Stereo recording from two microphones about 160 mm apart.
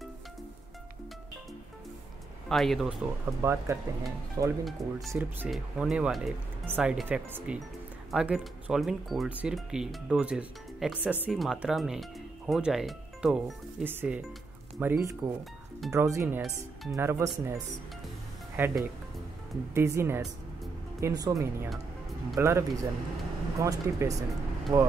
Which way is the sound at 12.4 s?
Centre (ahead or behind).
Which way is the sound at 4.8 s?
Centre (ahead or behind).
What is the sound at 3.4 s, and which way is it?
Speech, 15° right (ahead or behind).